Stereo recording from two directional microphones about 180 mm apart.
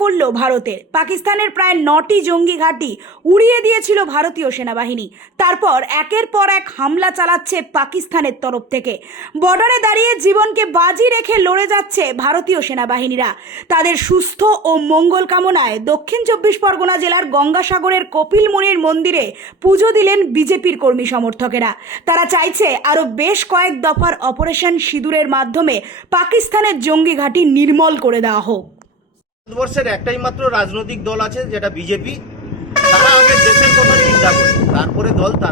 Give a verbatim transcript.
করল ভারতের। পাকিস্তানের প্রায় নটি জঙ্গি ঘাঁটি উড়িয়ে দিয়েছিল ভারতীয় সেনাবাহিনী। তারপর একের পর এক হামলা চালাচ্ছে পাকিস্তানের তরফ থেকে। বর্ডারে দাঁড়িয়ে জীবনকে বাজি রেখে লড়ে যাচ্ছে ভারতীয় সেনাবাহিনীরা। তাদের সুস্থ ও মঙ্গল কামনায় দক্ষিণ চব্বিশ পরগনা জেলার গঙ্গাসাগরের কপিলমুনির মন্দিরে পুজো দিলেন বিজেপির কর্মী সমর্থকেরা। তারা চাইছে আরও বেশ কয়েক দফার অপারেশন সিঁদুরের মাধ্যমে পাকিস্তানের জঙ্গি ঘাঁটি নির্মূল করে দেওয়া হোক। ভারতবর্ষের একটাই মাত্র রাজনৈতিক দল আছে, যেটা বিজেপি। তারা আগে দেশের কথা চিন্তা করে, তারপরে দল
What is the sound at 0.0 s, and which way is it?
A woman's voice, 15° right (ahead or behind).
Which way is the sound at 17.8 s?
15° right (ahead or behind).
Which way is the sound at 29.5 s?
Centre (ahead or behind).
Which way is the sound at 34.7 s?
5° right (ahead or behind).